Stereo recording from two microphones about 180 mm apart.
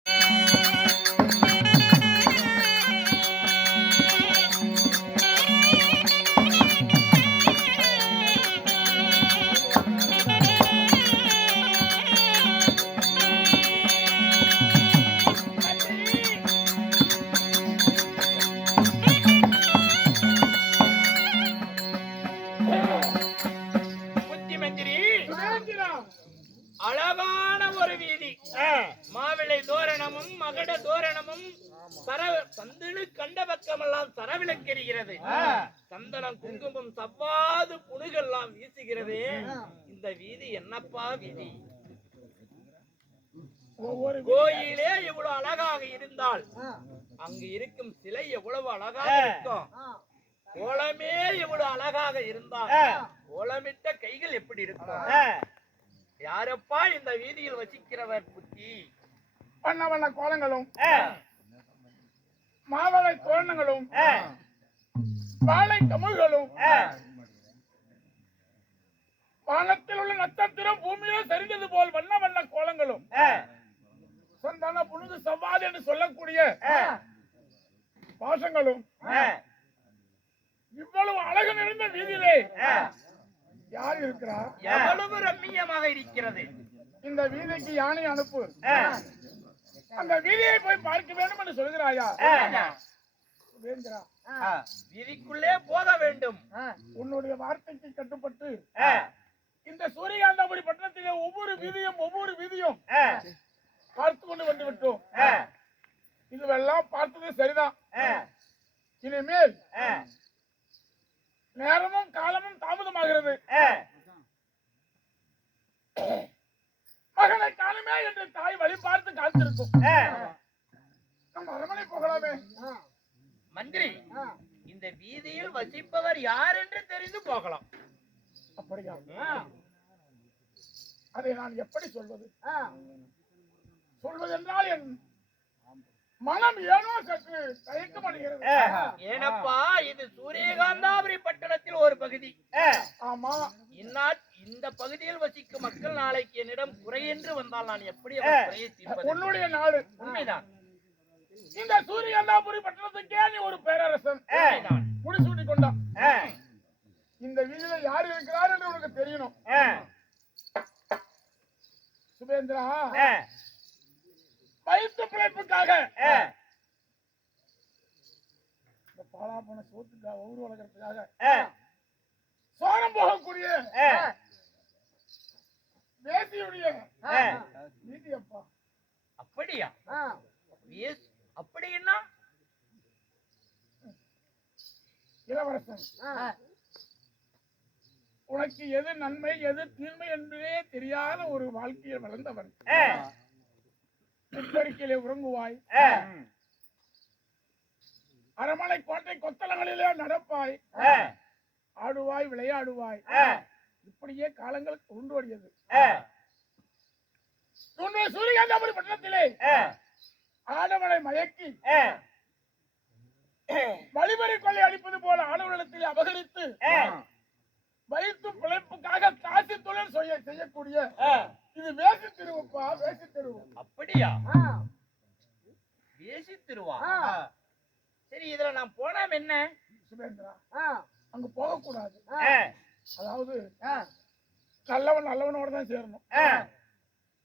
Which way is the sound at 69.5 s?
5° left (ahead or behind).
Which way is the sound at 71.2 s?
10° left (ahead or behind).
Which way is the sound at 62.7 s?
10° left (ahead or behind).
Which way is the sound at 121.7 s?
5° right (ahead or behind).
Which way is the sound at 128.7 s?
5° left (ahead or behind).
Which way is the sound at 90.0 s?
10° left (ahead or behind).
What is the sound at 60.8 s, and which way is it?
Speech, centre (ahead or behind).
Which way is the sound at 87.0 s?
5° left (ahead or behind).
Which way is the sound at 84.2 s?
5° right (ahead or behind).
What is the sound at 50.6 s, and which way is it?
Speech, 10° left (ahead or behind).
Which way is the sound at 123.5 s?
10° left (ahead or behind).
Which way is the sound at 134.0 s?
Centre (ahead or behind).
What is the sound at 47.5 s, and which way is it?
Speech, 10° left (ahead or behind).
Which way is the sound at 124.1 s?
Centre (ahead or behind).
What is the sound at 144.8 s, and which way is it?
A man's voice, 5° left (ahead or behind).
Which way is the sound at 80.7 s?
5° left (ahead or behind).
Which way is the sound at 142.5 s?
Centre (ahead or behind).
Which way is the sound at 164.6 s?
15° left (ahead or behind).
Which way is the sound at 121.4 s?
10° left (ahead or behind).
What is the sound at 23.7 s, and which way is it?
Music, centre (ahead or behind).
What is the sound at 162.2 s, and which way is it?
Speech, 5° left (ahead or behind).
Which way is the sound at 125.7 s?
5° left (ahead or behind).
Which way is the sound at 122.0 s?
10° left (ahead or behind).